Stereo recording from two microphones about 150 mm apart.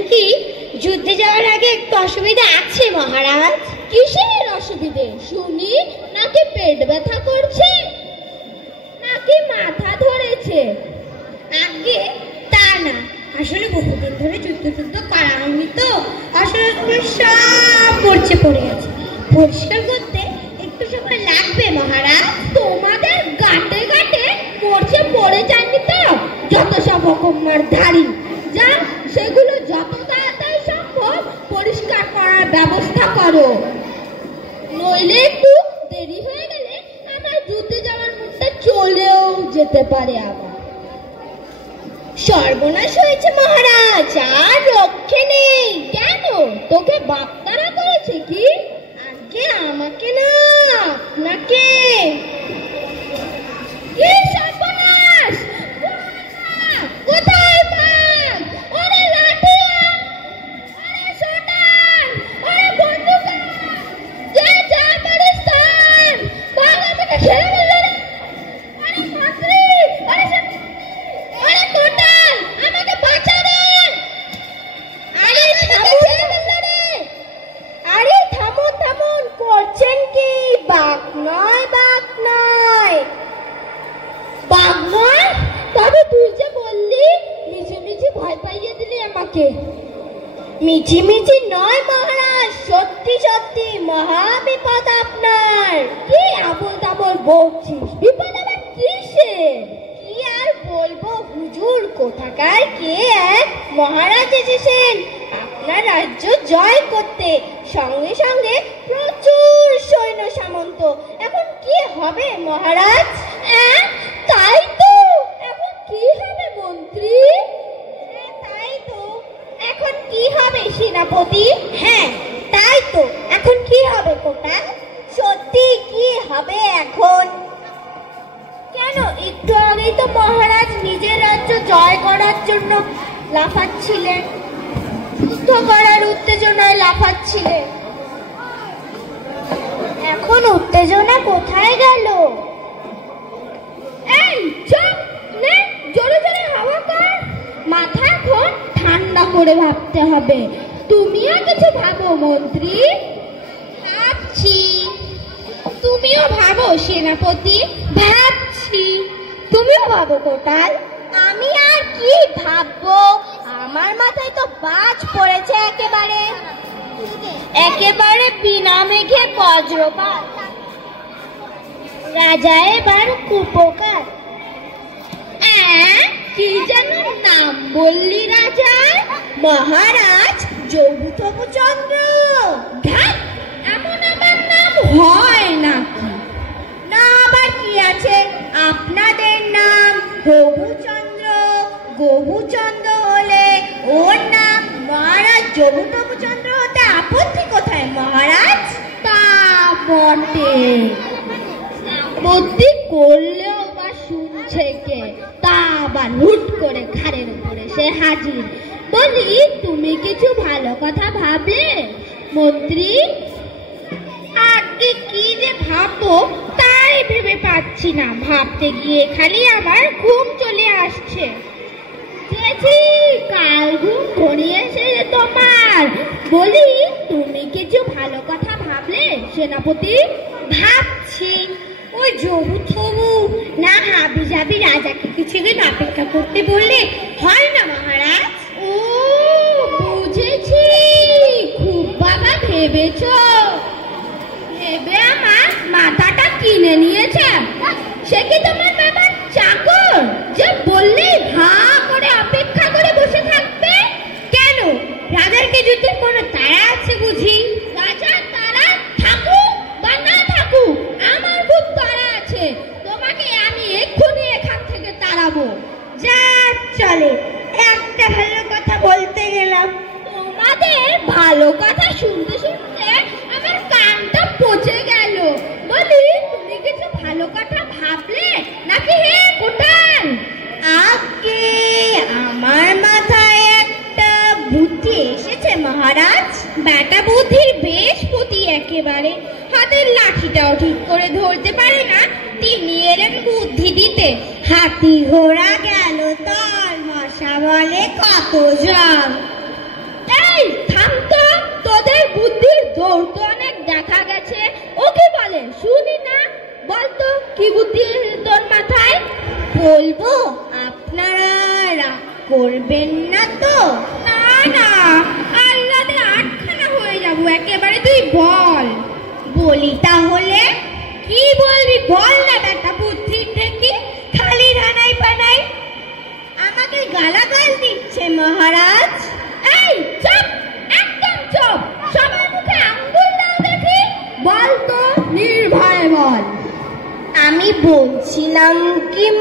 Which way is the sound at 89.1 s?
55° right (ahead or behind).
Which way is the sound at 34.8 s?
55° right (ahead or behind).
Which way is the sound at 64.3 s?
55° right (ahead or behind).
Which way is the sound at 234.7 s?
55° right (ahead or behind).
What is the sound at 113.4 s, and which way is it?
Music, 50° right (ahead or behind).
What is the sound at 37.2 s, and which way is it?
Music, 55° right (ahead or behind).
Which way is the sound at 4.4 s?
45° right (ahead or behind).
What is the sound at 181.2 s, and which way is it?
Music, 50° right (ahead or behind).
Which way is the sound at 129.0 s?
45° right (ahead or behind).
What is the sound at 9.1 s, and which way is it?
A child's voice, 60° right (ahead or behind).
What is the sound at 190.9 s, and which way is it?
Singing, 55° right (ahead or behind).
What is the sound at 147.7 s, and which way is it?
A woman's voice, 60° right (ahead or behind).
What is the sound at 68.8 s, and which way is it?
Children playing, 60° right (ahead or behind).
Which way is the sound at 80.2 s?
35° right (ahead or behind).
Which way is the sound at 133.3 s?
55° right (ahead or behind).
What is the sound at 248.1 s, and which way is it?
Heart murmur, 55° right (ahead or behind).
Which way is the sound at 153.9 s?
50° right (ahead or behind).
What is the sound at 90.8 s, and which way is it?
A woman's voice, 50° right (ahead or behind).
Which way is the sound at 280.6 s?
55° right (ahead or behind).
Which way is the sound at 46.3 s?
45° right (ahead or behind).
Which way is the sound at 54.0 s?
60° right (ahead or behind).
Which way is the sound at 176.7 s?
45° right (ahead or behind).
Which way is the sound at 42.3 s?
50° right (ahead or behind).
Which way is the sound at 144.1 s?
55° right (ahead or behind).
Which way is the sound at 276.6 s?
55° right (ahead or behind).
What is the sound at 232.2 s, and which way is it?
Heart murmur, 50° right (ahead or behind).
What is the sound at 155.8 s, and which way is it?
Speech, 45° right (ahead or behind).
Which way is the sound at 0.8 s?
45° right (ahead or behind).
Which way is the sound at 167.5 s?
35° right (ahead or behind).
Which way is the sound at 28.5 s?
60° right (ahead or behind).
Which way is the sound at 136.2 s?
45° right (ahead or behind).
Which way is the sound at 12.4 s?
60° right (ahead or behind).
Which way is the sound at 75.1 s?
45° right (ahead or behind).